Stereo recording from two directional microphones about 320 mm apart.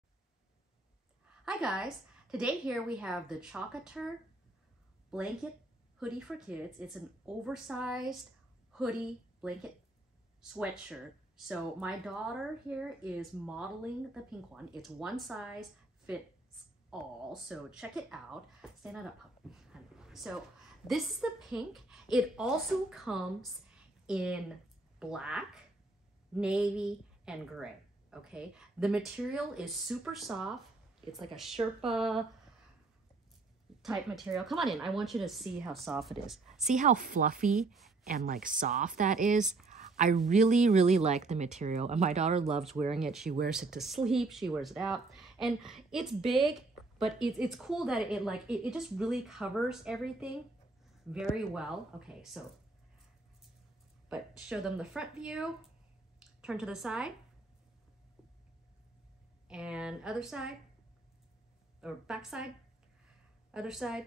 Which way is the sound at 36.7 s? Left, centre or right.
Right.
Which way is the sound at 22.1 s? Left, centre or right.
Centre.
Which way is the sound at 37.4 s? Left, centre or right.
Centre.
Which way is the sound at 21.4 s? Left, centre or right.
Centre.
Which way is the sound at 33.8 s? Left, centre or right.
Centre.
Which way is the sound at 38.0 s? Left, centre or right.
Right.